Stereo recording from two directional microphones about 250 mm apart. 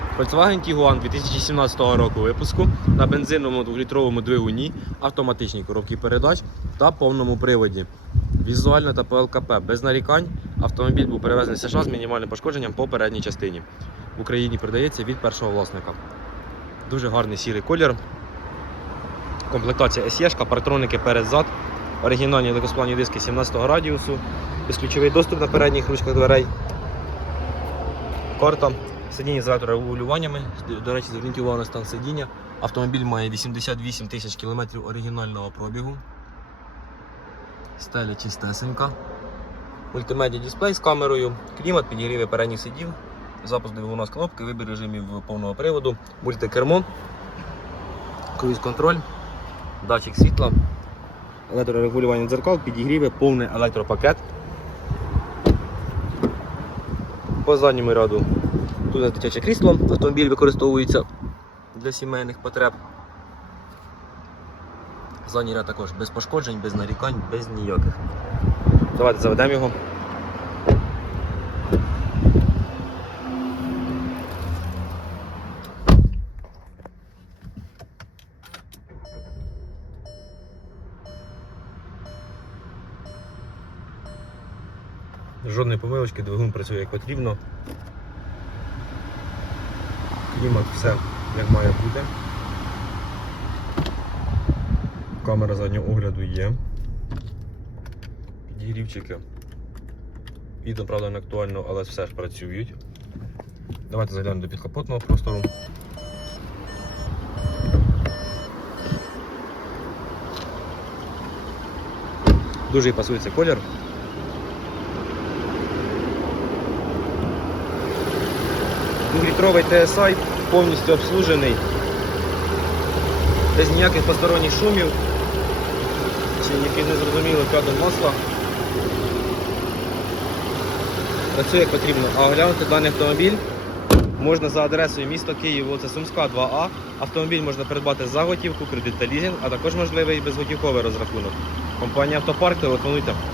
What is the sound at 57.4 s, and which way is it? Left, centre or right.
Speech, centre.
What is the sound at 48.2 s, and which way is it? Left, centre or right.
Speech, centre.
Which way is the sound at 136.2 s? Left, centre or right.
Centre.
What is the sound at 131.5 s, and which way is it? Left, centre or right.
Speech, left.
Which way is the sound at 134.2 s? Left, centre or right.
Centre.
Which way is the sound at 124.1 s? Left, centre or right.
Centre.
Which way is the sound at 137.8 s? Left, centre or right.
Centre.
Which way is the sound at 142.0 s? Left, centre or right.
Centre.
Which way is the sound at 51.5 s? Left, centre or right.
Centre.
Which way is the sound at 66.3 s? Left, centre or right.
Centre.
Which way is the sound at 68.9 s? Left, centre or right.
Centre.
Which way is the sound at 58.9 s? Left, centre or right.
Centre.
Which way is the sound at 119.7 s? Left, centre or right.
Centre.